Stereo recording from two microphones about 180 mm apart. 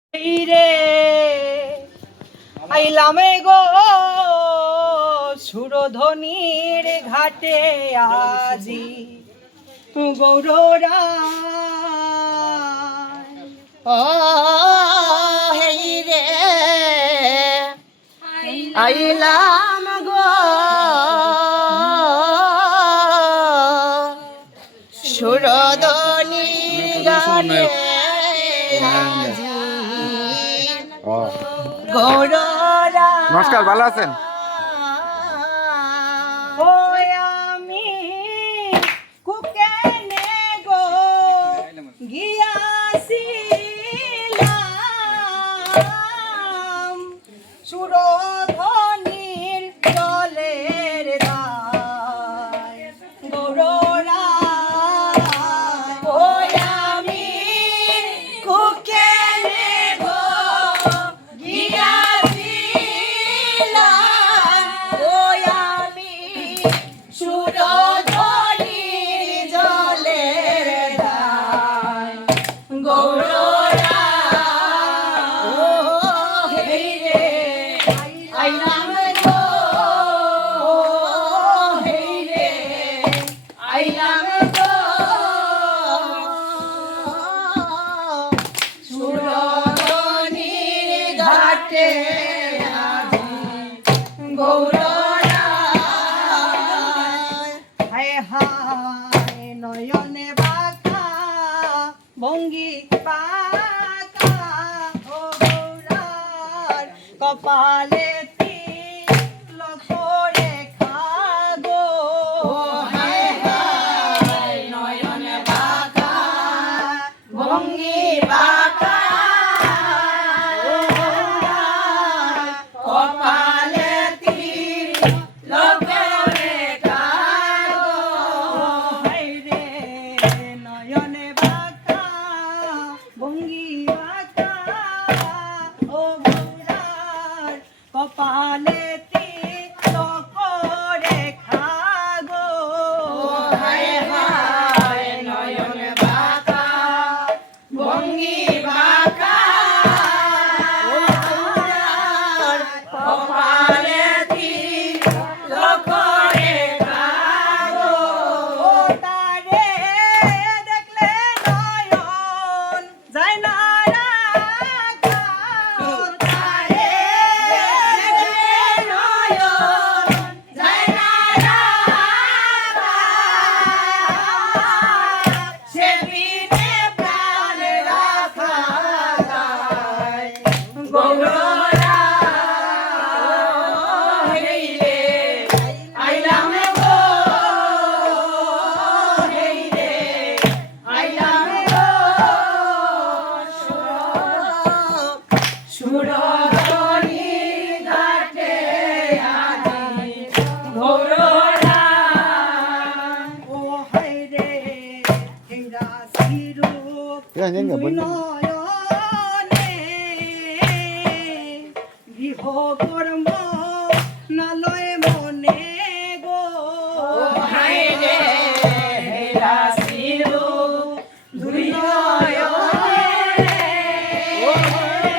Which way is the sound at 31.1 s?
25° right (ahead or behind).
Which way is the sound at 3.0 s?
10° right (ahead or behind).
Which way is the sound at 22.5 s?
10° right (ahead or behind).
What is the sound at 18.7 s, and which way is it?
A woman's voice, centre (ahead or behind).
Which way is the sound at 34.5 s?
90° right.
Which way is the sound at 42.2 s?
35° left (ahead or behind).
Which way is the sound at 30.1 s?
45° right (ahead or behind).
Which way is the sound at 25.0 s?
15° right (ahead or behind).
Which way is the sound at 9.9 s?
45° left (ahead or behind).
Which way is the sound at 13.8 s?
40° right (ahead or behind).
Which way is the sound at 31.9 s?
Centre (ahead or behind).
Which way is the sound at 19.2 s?
5° left (ahead or behind).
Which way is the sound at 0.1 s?
Centre (ahead or behind).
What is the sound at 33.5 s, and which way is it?
Speech, 10° right (ahead or behind).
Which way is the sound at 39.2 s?
20° left (ahead or behind).